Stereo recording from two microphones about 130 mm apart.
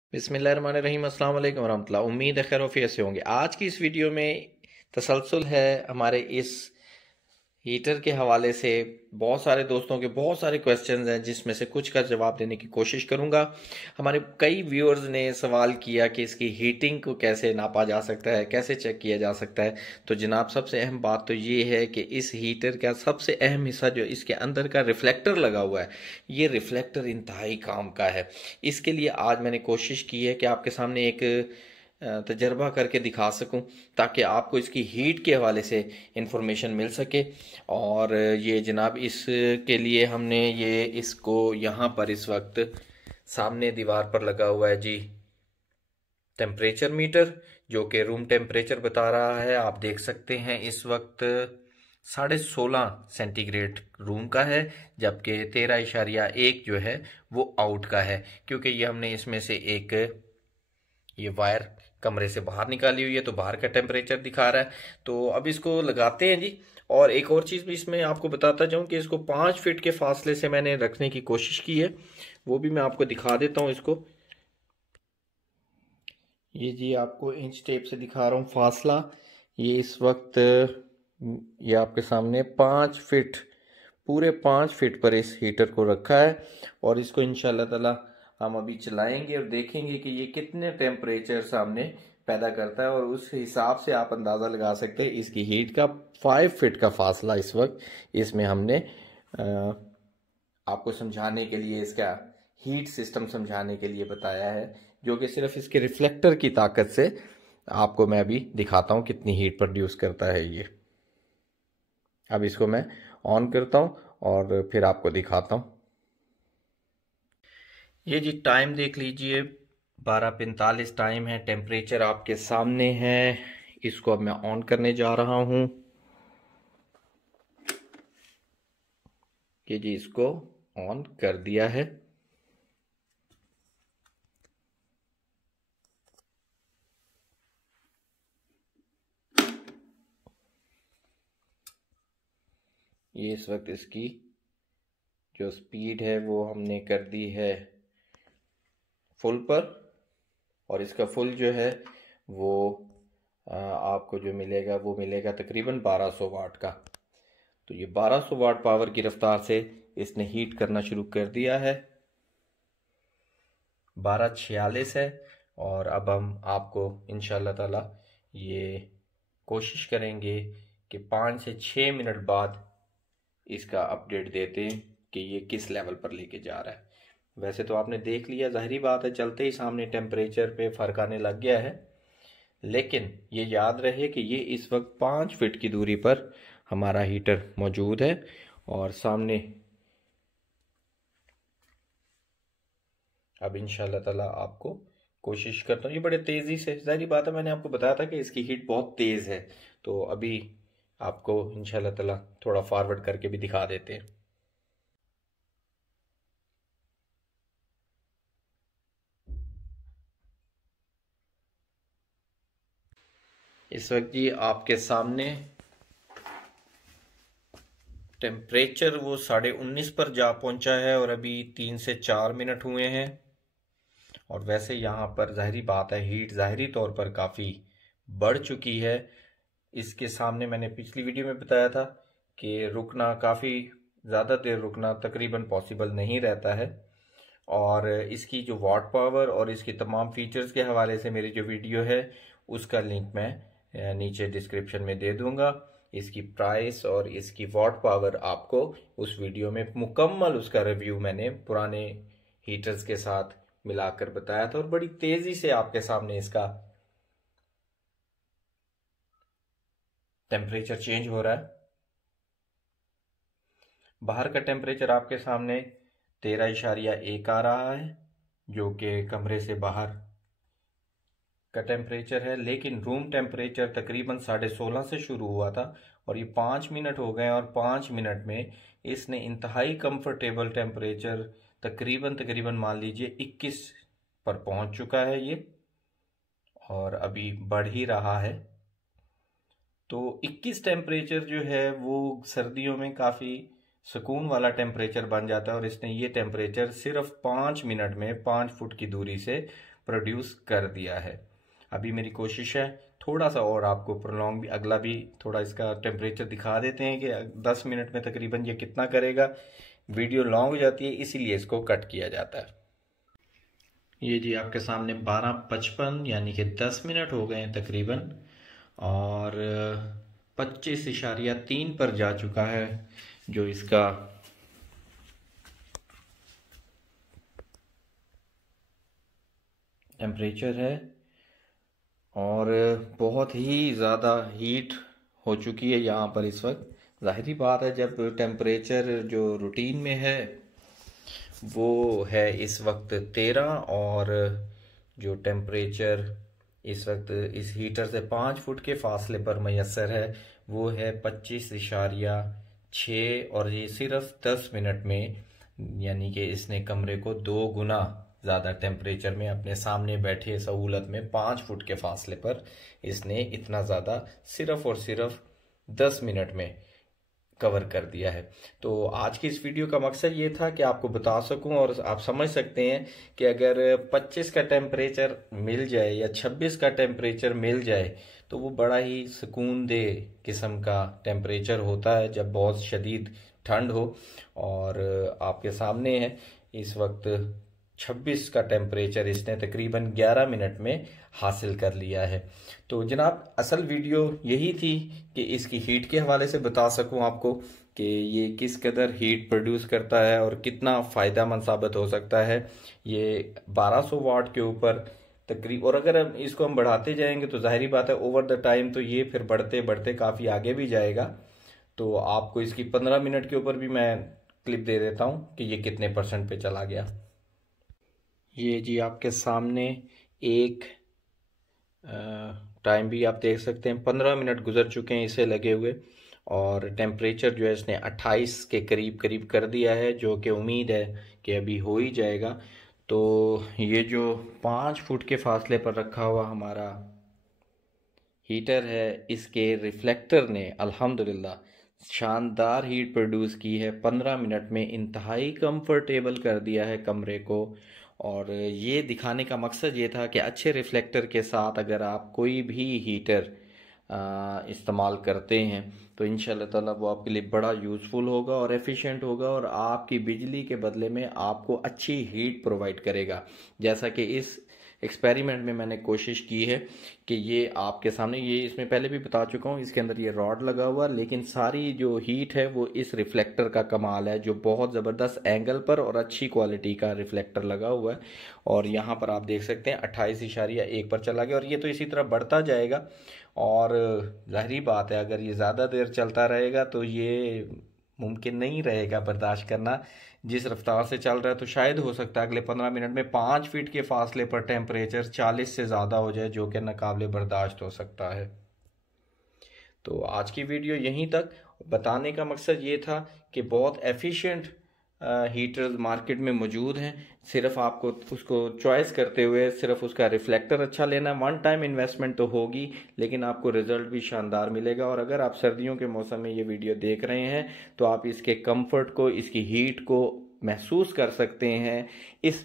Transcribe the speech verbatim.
बिस्मिल्लाहिर्रहमानिर्रहीम, अस्सलाम वालेकुम वरहमतुल्लाह। उम्मीद है खैर वफियत से होंगे। आज की इस वीडियो में तसलसल है हमारे इस हीटर के हवाले से। बहुत सारे दोस्तों के बहुत सारे क्वेश्चंस हैं जिसमें से कुछ का जवाब देने की कोशिश करूंगा। हमारे कई व्यूअर्स ने सवाल किया कि इसकी हीटिंग को कैसे नापा जा सकता है, कैसे चेक किया जा सकता है। तो जनाब सबसे अहम बात तो ये है कि इस हीटर का सबसे अहम हिस्सा जो इसके अंदर का रिफ्लेक्टर लगा हुआ है, ये रिफ्लेक्टर इंतहाई काम का है। इसके लिए आज मैंने कोशिश की है कि आपके सामने एक तजर्बा करके दिखा सकूं ताकि आपको इसकी हीट के हवाले से इंफॉर्मेशन मिल सके। और ये जनाब इसके लिए हमने ये इसको यहाँ पर इस वक्त सामने दीवार पर लगा हुआ है जी टेम्परेचर मीटर, जो कि रूम टेम्परेचर बता रहा है। आप देख सकते हैं इस वक्त साढ़े सोलह सेंटीग्रेड रूम का है, जबकि तेरह इशारिया एक जो है वो आउट का है, क्योंकि ये हमने इसमें से एक ये वायर कमरे से बाहर निकाली हुई है तो बाहर का टेम्परेचर दिखा रहा है। तो अब इसको लगाते हैं जी। और एक और चीज़ भी इसमें आपको बताता जाऊं कि इसको पाँच फीट के फासले से मैंने रखने की कोशिश की है, वो भी मैं आपको दिखा देता हूं। इसको ये जी आपको इंच टेप से दिखा रहा हूं फासला। ये इस वक्त ये आपके सामने पाँच फीट पूरे पाँच फीट पर इस हीटर को रखा है। और इसको इंशाल्लाह ताला हम अभी चलाएंगे और देखेंगे कि ये कितने टेम्परेचर सामने पैदा करता है, और उस हिसाब से आप अंदाज़ा लगा सकते हैं इसकी हीट का। फाइव फीट का फासला इस वक्त इसमें हमने आ, आपको समझाने के लिए, इसका हीट सिस्टम समझाने के लिए बताया है, जो कि सिर्फ इसके रिफ्लेक्टर की ताकत से आपको मैं अभी दिखाता हूँ कितनी हीट प्रोड्यूस करता है ये। अब इसको मैं ऑन करता हूँ और फिर आपको दिखाता हूँ। ये जी टाइम देख लीजिए, बारह पैंतालीस टाइम है, टेम्परेचर आपके सामने है। इसको अब मैं ऑन करने जा रहा हूँ। ये जी इसको ऑन कर दिया है। ये इस वक्त इसकी जो स्पीड है वो हमने कर दी है फुल पर, और इसका फुल जो है वो आ, आपको जो मिलेगा वो मिलेगा तकरीबन बारह सौ वाट का। तो ये बारह सौ वाट पावर की रफ्तार से इसने हीट करना शुरू कर दिया है। बारह छियालीस है। और अब हम आपको इंशाल्लाह ताला ये कोशिश करेंगे कि पाँच से छः मिनट बाद इसका अपडेट देते हैं कि ये किस लेवल पर लेके जा रहा है। वैसे तो आपने देख लिया, जाहिर बात है चलते ही सामने टेम्परेचर पे फ़र्क आने लग गया है, लेकिन ये याद रहे कि ये इस वक्त पाँच फीट की दूरी पर हमारा हीटर मौजूद है। और सामने अब इंशाल्लाह ताला आपको कोशिश करता हूँ, ये बड़े तेज़ी से, जाहिर बात है मैंने आपको बताया था कि इसकी हीट बहुत तेज़ है, तो अभी आपको इंशाल्लाह ताला थोड़ा फॉरवर्ड करके भी दिखा देते हैं। इस वक्त जी आपके सामने टेम्परेचर वो साढ़े उन्नीस पर जा पहुंचा है, और अभी तीन से चार मिनट हुए हैं। और वैसे यहाँ पर जाहिरी बात है हीट ज़ाहिरी तौर पर काफ़ी बढ़ चुकी है। इसके सामने मैंने पिछली वीडियो में बताया था कि रुकना, काफ़ी ज़्यादा देर रुकना तकरीबन पॉसिबल नहीं रहता है। और इसकी जो वाट पावर और इसकी तमाम फीचर्स के हवाले से मेरी जो वीडियो है उसका लिंक मैं नीचे डिस्क्रिप्शन में दे दूंगा। इसकी प्राइस और इसकी वाट पावर आपको उस वीडियो में मुकम्मल उसका रिव्यू मैंने पुराने हीटर्स के साथ मिलाकर बताया था, और बड़ी तेज़ी से आपके सामने इसका टेम्परेचर चेंज हो रहा है। बाहर का टेम्परेचर आपके सामने तेरह इशारिया एक आ रहा है, जो कि कमरे से बाहर का टेम्परेचर है। लेकिन रूम टेम्परेचर तकरीबन साढ़े सोलह से शुरू हुआ था और ये पाँच मिनट हो गए और पाँच मिनट में इसने इंतहाई कंफर्टेबल टेम्परेचर तकरीबन तकरीबन मान लीजिए इक्कीस पर पहुंच चुका है ये, और अभी बढ़ ही रहा है। तो इक्कीस टेम्परेचर जो है वो सर्दियों में काफ़ी सुकून वाला टेम्परेचर बन जाता है और इसने ये टेम्परेचर सिर्फ पाँच मिनट में पाँच फुट की दूरी से प्रोड्यूस कर दिया है। अभी मेरी कोशिश है थोड़ा सा और आपको प्रोलॉन्ग भी, अगला भी थोड़ा इसका टेम्परेचर दिखा देते हैं कि दस मिनट में तकरीबन ये कितना करेगा। वीडियो लॉन्ग हो जाती है इसीलिए इसको कट किया जाता है। ये जी आपके सामने बारह पचपन यानी कि दस मिनट हो गए हैं तकरीबन और पच्चीस इशारिया तीन पर जा चुका है जो इसका टेम्परेचर है, और बहुत ही ज़्यादा हीट हो चुकी है यहाँ पर इस वक्त। ज़ाहिरी बात है जब टेम्परेचर जो रूटीन में है वो है इस वक्त तेरह और जो टेम्परेचर इस वक्त इस हीटर से पाँच फुट के फासले पर मैसर है वो है पच्चीस इशारिया छः, और ये सिर्फ दस मिनट में यानी कि इसने कमरे को दो गुना ज़्यादा टेम्परेचर में अपने सामने बैठे सहूलत में पाँच फुट के फासले पर इसने इतना ज़्यादा सिर्फ और सिर्फ दस मिनट में कवर कर दिया है। तो आज की इस वीडियो का मकसद ये था कि आपको बता सकूं और आप समझ सकते हैं कि अगर पच्चीस का टेम्परेचर मिल जाए या छब्बीस का टेम्परेचर मिल जाए तो वो बड़ा ही सुकून दे किस्म का टेम्परेचर होता है जब बहुत शदीद ठंड हो। और आपके सामने है इस वक्त छब्बीस का टेम्परेचर इसने तकरीबन ग्यारह मिनट में हासिल कर लिया है। तो जनाब असल वीडियो यही थी कि इसकी हीट के हवाले से बता सकूं आपको कि ये किस कदर हीट प्रोड्यूस करता है और कितना फ़ायदा मंद साबित हो सकता है। ये बारह सौ वाट के ऊपर तकरीब, और अगर इसको हम बढ़ाते जाएंगे तो जाहिर बात है ओवर द टाइम तो ये फिर बढ़ते बढ़ते काफ़ी आगे भी जाएगा। तो आपको इसकी पंद्रह मिनट के ऊपर भी मैं क्लिप दे देता हूँ कि ये कितने परसेंट पे चला गया। ये जी आपके सामने एक टाइम भी आप देख सकते हैं, पंद्रह मिनट गुजर चुके हैं इसे लगे हुए और टेम्परेचर जो है इसने अट्ठाईस के करीब करीब कर दिया है, जो कि उम्मीद है कि अभी हो ही जाएगा। तो ये जो पाँच फुट के फासले पर रखा हुआ हमारा हीटर है इसके रिफ्लेक्टर ने अल्हम्दुलिल्लाह शानदार हीट प्रोड्यूस की है, पंद्रह मिनट में इंतहाई कंफर्टेबल कर दिया है कमरे को। और ये दिखाने का मकसद ये था कि अच्छे रिफ्लेक्टर के साथ अगर आप कोई भी हीटर इस्तेमाल करते हैं तो इंशाल्लाह ताला वो आपके लिए बड़ा यूज़फुल होगा और एफिशिएंट होगा और आपकी बिजली के बदले में आपको अच्छी हीट प्रोवाइड करेगा। जैसा कि इस एक्सपेरिमेंट में मैंने कोशिश की है कि ये आपके सामने, ये इसमें पहले भी बता चुका हूँ, इसके अंदर ये रॉड लगा हुआ, लेकिन सारी जो हीट है वो इस रिफ्लेक्टर का कमाल है जो बहुत ज़बरदस्त एंगल पर और अच्छी क्वालिटी का रिफ्लेक्टर लगा हुआ है। और यहाँ पर आप देख सकते हैं अट्ठाईस इशारिया एक पर चला गया और ये तो इसी तरह बढ़ता जाएगा। और ज़ाहिरी बात है अगर ये ज़्यादा देर चलता रहेगा तो ये मुमकिन नहीं रहेगा बर्दाश्त करना। जिस रफ्तार से चल रहा है तो शायद हो सकता है अगले पंद्रह मिनट में पाँच फीट के फासले पर टेम्परेचर चालीस से ज़्यादा हो जाए, जो कि नाकाबिले बर्दाश्त हो सकता है। तो आज की वीडियो यहीं तक। बताने का मकसद ये था कि बहुत एफिशिएंट हीटर्स मार्केट में मौजूद हैं, सिर्फ आपको उसको चॉइस करते हुए सिर्फ उसका रिफ्लेक्टर अच्छा लेना। वन टाइम इन्वेस्टमेंट तो होगी लेकिन आपको रिजल्ट भी शानदार मिलेगा। और अगर आप सर्दियों के मौसम में ये वीडियो देख रहे हैं तो आप इसके कंफर्ट को, इसकी हीट को महसूस कर सकते हैं। इस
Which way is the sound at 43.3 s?
15° left (ahead or behind).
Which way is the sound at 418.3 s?
5° left (ahead or behind).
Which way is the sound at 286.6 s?
10° left (ahead or behind).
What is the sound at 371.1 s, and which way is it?
Speech, 5° left (ahead or behind).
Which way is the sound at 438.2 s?
5° right (ahead or behind).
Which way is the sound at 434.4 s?
Centre (ahead or behind).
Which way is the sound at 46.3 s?
15° left (ahead or behind).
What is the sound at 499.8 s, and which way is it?
Speech, 5° left (ahead or behind).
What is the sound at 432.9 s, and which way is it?
Mantra, 5° left (ahead or behind).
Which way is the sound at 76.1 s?
50° right (ahead or behind).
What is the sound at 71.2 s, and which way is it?
Speech, centre (ahead or behind).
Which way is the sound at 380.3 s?
10° left (ahead or behind).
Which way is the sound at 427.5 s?
Centre (ahead or behind).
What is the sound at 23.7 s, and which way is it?
Speech, 5° left (ahead or behind).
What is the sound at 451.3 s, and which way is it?
Speech, 10° right (ahead or behind).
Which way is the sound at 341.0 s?
Centre (ahead or behind).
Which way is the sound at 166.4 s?
10° left (ahead or behind).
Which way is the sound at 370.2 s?
30° left (ahead or behind).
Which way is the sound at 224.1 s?
20° left (ahead or behind).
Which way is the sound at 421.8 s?
Centre (ahead or behind).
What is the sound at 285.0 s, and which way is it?
Speech, 15° left (ahead or behind).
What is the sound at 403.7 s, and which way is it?
Speech, 15° left (ahead or behind).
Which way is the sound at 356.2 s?
15° left (ahead or behind).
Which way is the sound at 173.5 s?
5° left (ahead or behind).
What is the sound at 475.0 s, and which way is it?
Speech, 10° right (ahead or behind).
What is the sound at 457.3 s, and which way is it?
Speech, 15° right (ahead or behind).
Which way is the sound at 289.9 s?
10° left (ahead or behind).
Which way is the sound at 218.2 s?
15° left (ahead or behind).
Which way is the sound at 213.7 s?
15° left (ahead or behind).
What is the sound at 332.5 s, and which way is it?
Speech, 15° right (ahead or behind).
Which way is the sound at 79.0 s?
35° right (ahead or behind).